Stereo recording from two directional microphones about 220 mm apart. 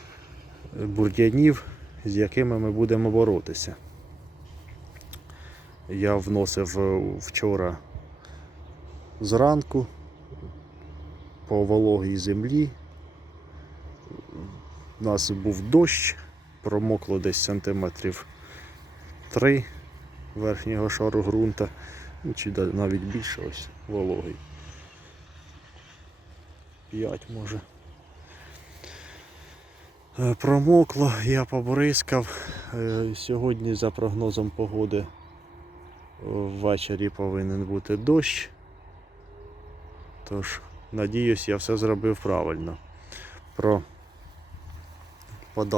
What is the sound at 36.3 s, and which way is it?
Speech, 25° right (ahead or behind).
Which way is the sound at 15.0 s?
15° right (ahead or behind).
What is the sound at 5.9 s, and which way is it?
Speech, 10° right (ahead or behind).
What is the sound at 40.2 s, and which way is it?
Speech, 10° right (ahead or behind).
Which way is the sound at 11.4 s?
20° right (ahead or behind).